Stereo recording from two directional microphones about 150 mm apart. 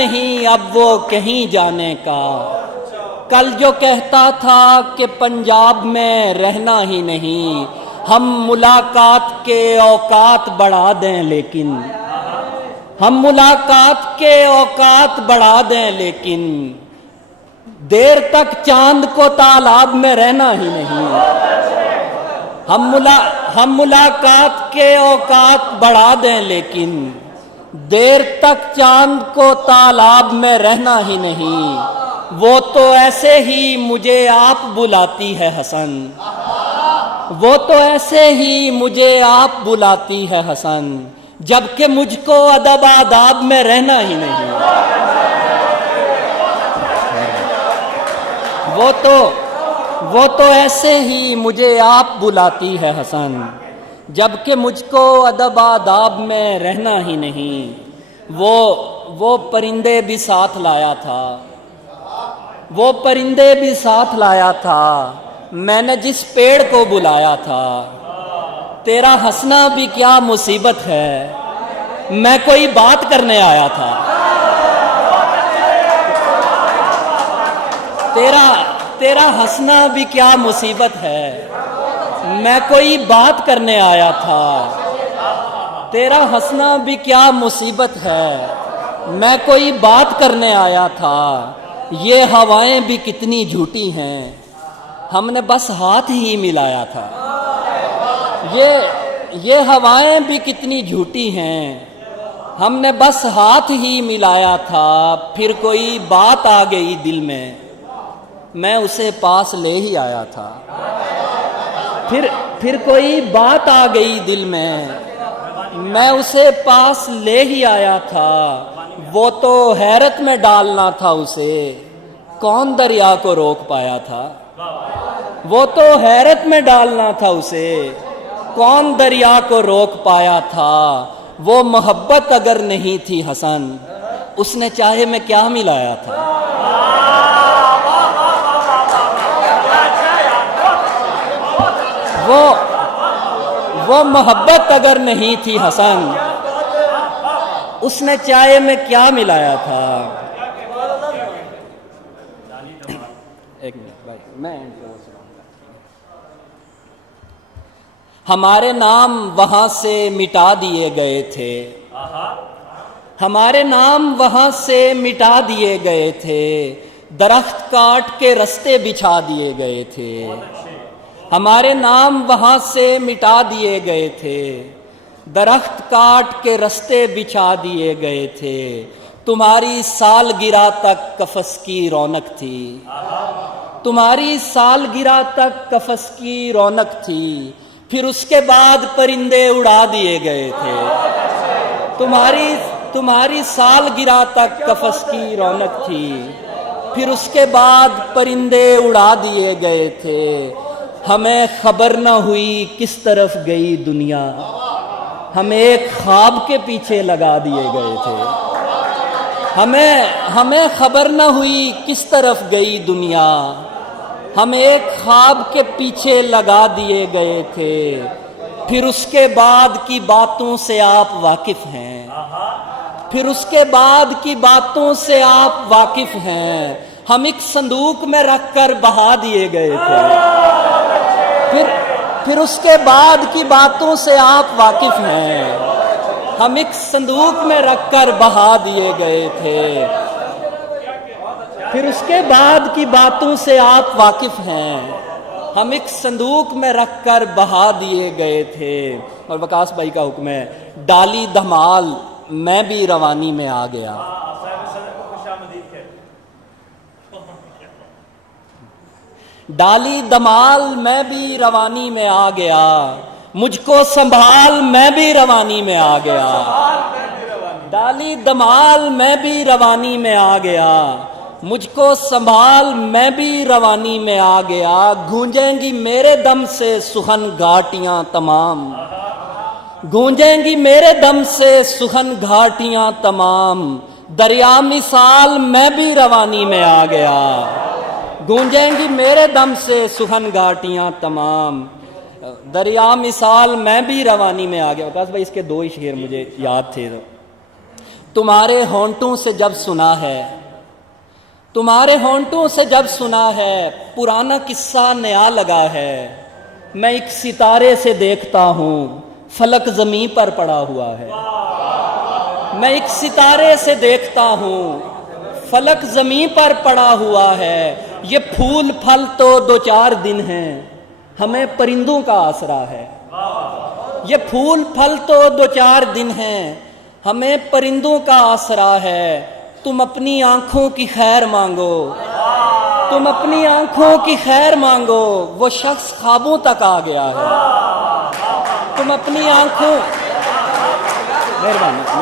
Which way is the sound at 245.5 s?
45° left (ahead or behind).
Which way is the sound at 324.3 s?
45° left (ahead or behind).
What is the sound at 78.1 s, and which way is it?
A man's voice, 45° left (ahead or behind).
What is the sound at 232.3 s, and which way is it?
A woman's voice, 30° left (ahead or behind).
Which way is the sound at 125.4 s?
40° left (ahead or behind).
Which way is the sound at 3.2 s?
45° left (ahead or behind).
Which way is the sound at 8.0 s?
30° left (ahead or behind).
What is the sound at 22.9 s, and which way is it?
A man's voice, 40° left (ahead or behind).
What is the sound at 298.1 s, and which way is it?
A man's voice, 35° left (ahead or behind).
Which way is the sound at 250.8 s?
45° left (ahead or behind).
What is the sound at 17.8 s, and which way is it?
A man's voice, 40° left (ahead or behind).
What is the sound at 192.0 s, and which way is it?
A woman's voice, 50° left (ahead or behind).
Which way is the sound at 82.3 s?
45° left (ahead or behind).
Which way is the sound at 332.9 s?
45° left (ahead or behind).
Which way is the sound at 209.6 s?
45° left (ahead or behind).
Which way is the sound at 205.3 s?
60° left (ahead or behind).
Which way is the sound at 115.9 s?
30° left (ahead or behind).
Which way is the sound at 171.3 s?
40° left (ahead or behind).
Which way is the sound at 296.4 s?
50° left (ahead or behind).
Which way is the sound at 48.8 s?
45° left (ahead or behind).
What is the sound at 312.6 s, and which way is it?
A woman's voice, 45° left (ahead or behind).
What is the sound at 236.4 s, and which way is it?
A man's voice, 45° left (ahead or behind).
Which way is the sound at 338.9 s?
40° left (ahead or behind).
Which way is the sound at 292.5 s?
30° left (ahead or behind).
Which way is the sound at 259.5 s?
40° left (ahead or behind).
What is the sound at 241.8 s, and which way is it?
A man's voice, 55° left (ahead or behind).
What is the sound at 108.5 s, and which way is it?
A man's voice, 45° left (ahead or behind).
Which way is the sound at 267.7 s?
35° left (ahead or behind).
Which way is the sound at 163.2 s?
50° left (ahead or behind).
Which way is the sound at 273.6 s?
40° left (ahead or behind).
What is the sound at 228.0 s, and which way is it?
A man's voice, 45° left (ahead or behind).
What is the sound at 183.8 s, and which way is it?
A woman's voice, 40° left (ahead or behind).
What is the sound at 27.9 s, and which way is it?
A man's voice, 35° left (ahead or behind).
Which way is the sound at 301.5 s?
35° left (ahead or behind).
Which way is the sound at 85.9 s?
45° left (ahead or behind).